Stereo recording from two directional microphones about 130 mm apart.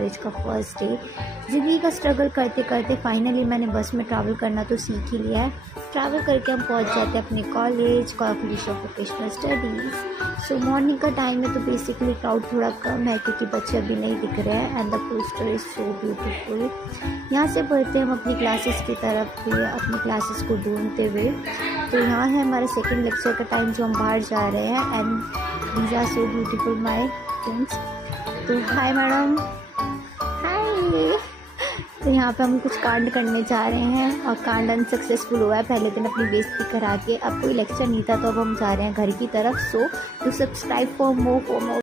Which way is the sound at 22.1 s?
25° right (ahead or behind).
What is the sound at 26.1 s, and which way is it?
A woman's voice, 25° right (ahead or behind).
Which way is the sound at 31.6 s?
25° right (ahead or behind).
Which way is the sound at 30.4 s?
25° right (ahead or behind).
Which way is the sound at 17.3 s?
30° right (ahead or behind).